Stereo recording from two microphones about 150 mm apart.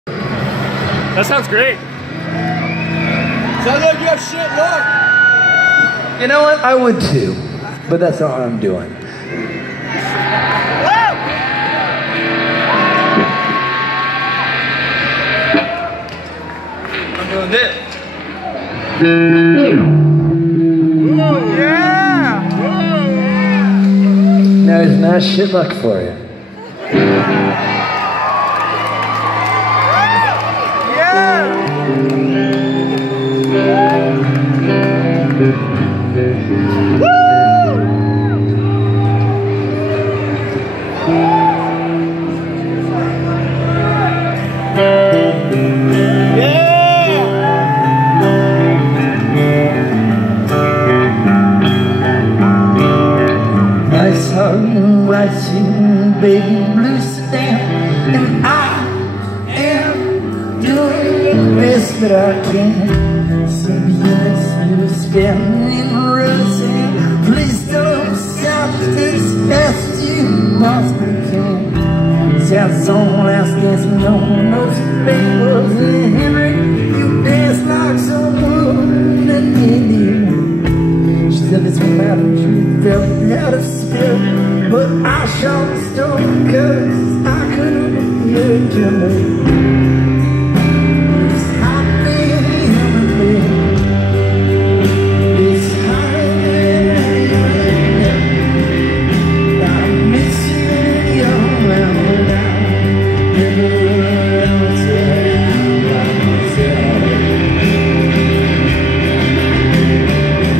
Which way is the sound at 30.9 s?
15° right (ahead or behind).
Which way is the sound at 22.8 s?
30° right (ahead or behind).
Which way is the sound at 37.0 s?
45° right (ahead or behind).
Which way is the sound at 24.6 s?
5° right (ahead or behind).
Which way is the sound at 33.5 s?
Centre (ahead or behind).